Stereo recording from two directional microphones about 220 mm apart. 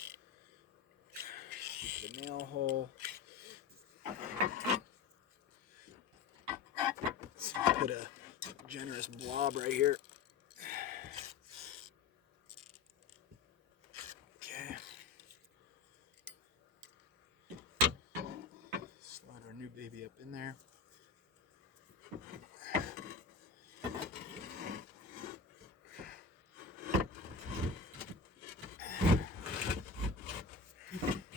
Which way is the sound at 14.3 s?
40° right (ahead or behind).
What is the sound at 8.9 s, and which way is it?
Speech, 25° right (ahead or behind).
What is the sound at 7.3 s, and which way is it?
Wood, 40° right (ahead or behind).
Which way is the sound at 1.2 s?
45° right (ahead or behind).